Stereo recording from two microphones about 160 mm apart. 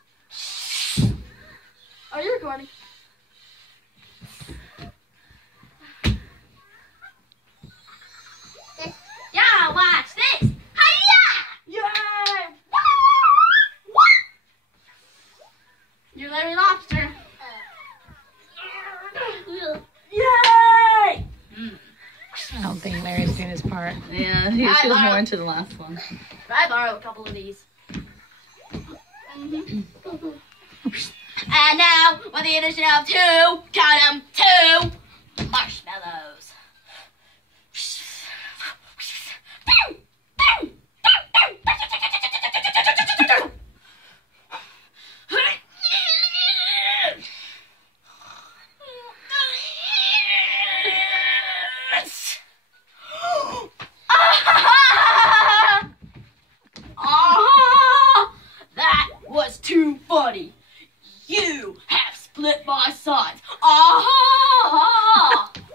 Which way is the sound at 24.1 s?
40° right (ahead or behind).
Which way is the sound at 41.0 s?
10° left (ahead or behind).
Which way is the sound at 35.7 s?
10° left (ahead or behind).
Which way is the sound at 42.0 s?
10° left (ahead or behind).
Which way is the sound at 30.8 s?
5° right (ahead or behind).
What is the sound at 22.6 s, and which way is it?
Speech, 15° right (ahead or behind).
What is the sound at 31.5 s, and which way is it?
Child singing, 5° left (ahead or behind).